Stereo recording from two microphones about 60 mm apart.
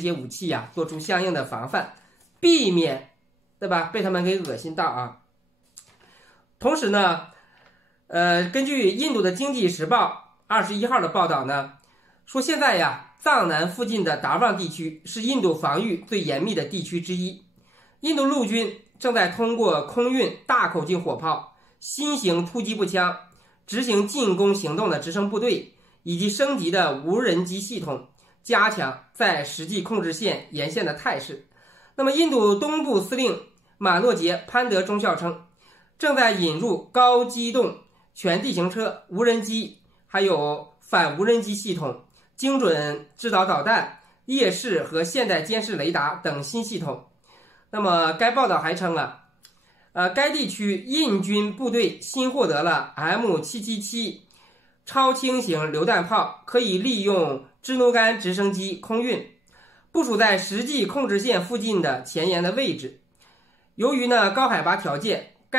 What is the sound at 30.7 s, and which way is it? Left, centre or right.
Speech, left.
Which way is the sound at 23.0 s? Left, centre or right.
Left.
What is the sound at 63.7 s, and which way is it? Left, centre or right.
Speech, left.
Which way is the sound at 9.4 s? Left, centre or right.
Left.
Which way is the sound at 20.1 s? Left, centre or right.
Left.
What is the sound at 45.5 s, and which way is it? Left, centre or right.
Speech, left.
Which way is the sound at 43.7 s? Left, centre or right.
Left.